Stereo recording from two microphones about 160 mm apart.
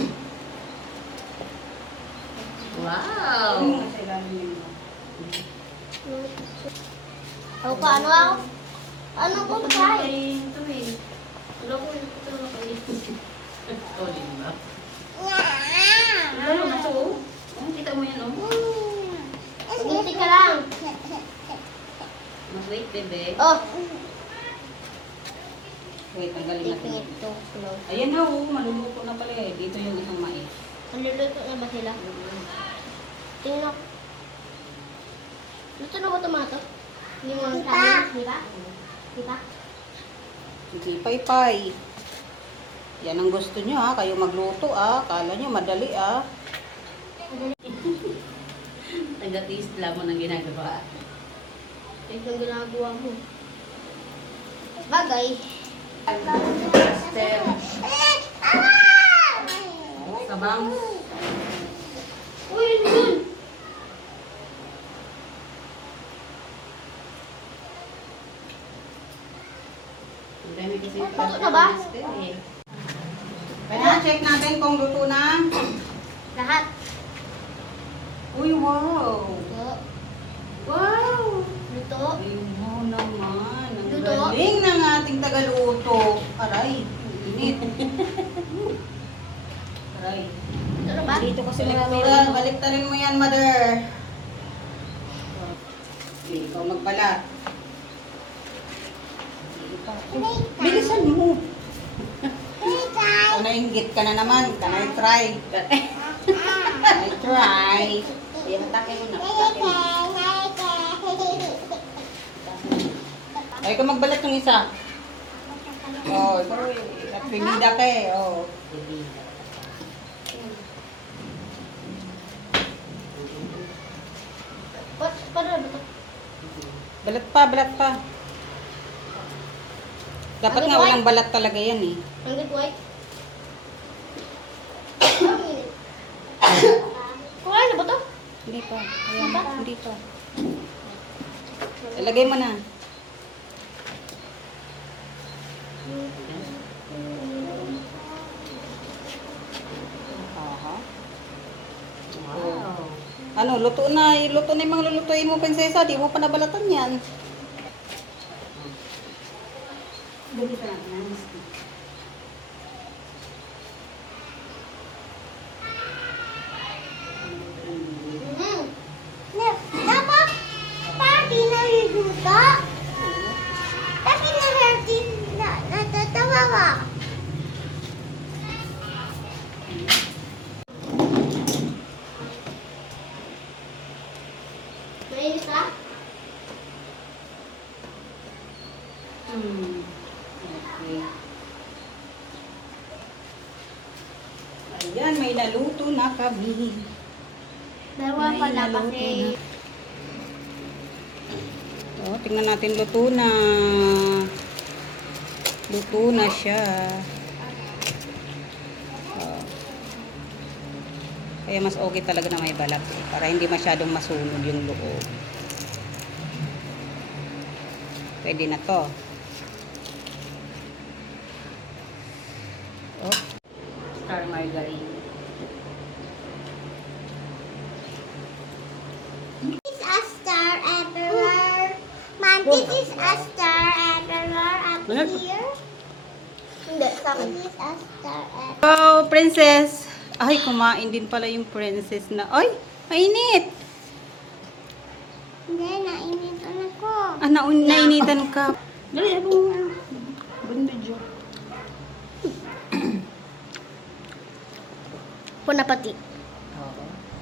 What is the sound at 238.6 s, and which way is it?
A woman's voice, 5° right (ahead or behind).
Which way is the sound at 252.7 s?
10° right (ahead or behind).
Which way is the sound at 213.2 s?
20° left (ahead or behind).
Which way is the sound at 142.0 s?
40° right (ahead or behind).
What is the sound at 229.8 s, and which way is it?
Child singing, 20° left (ahead or behind).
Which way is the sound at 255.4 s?
10° right (ahead or behind).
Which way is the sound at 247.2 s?
Centre (ahead or behind).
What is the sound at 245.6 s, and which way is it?
A child's voice, 5° right (ahead or behind).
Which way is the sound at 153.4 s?
35° right (ahead or behind).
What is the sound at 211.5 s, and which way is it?
Speech, 25° left (ahead or behind).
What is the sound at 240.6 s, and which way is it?
A woman's voice, 5° right (ahead or behind).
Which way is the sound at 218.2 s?
25° left (ahead or behind).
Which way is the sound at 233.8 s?
15° left (ahead or behind).